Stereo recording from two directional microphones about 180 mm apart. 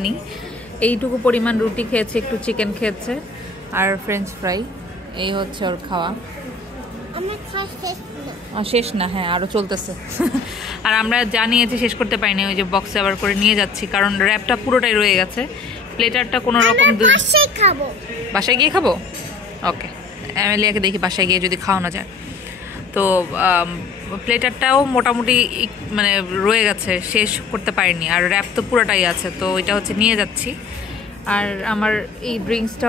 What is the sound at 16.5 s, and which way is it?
Speech, 90° right.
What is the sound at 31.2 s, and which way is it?
A woman's voice, 5° left (ahead or behind).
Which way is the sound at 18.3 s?
20° right (ahead or behind).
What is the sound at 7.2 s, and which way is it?
A woman's voice, 35° right (ahead or behind).